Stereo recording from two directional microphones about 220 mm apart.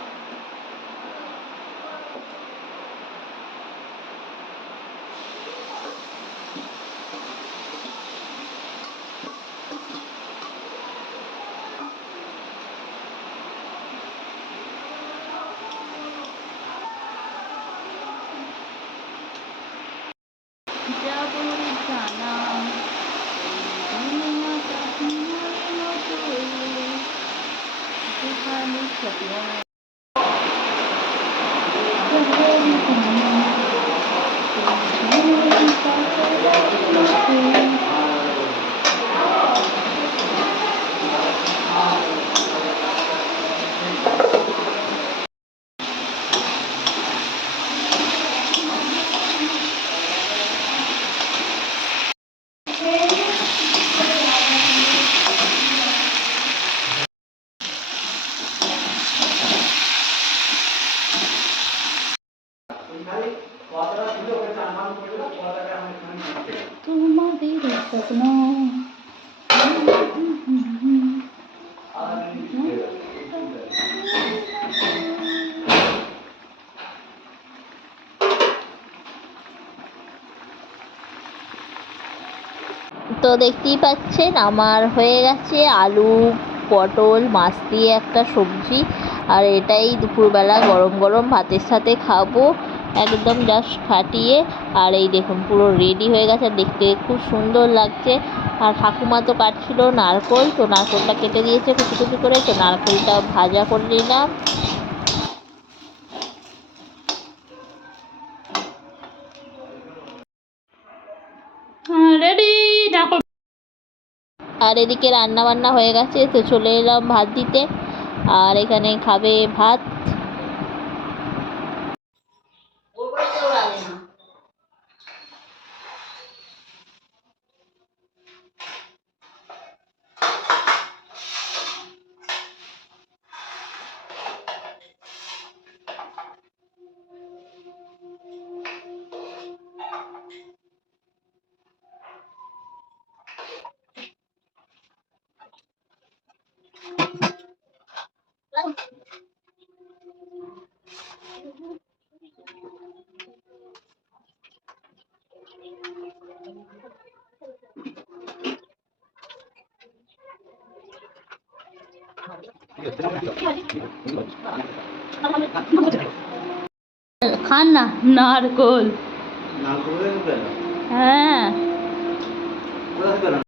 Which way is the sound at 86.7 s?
15° left (ahead or behind).